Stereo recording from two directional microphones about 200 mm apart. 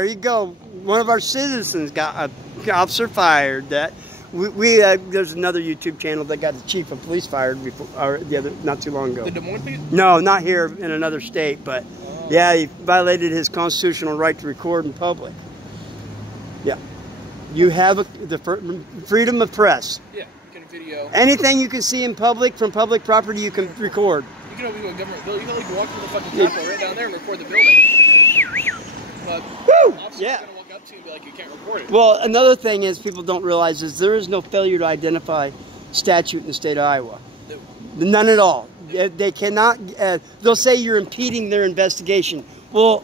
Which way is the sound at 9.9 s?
15° right (ahead or behind).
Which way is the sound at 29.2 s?
50° right (ahead or behind).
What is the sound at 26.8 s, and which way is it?
Speech, 50° right (ahead or behind).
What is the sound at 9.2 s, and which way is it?
Speech, 55° right (ahead or behind).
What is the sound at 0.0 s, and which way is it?
Speech, 20° right (ahead or behind).